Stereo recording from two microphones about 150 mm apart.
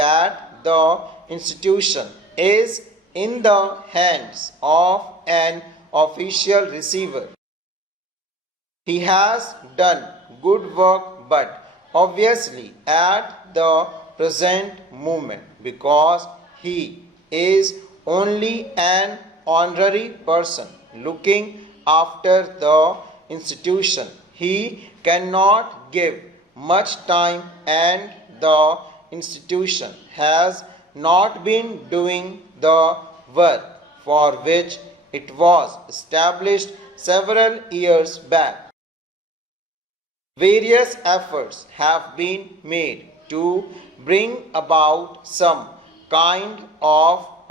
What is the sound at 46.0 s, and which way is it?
A man's voice, 35° right (ahead or behind).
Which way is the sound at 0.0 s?
35° right (ahead or behind).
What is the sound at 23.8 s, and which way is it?
A man's voice, 30° right (ahead or behind).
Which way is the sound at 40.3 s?
35° right (ahead or behind).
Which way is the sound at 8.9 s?
35° right (ahead or behind).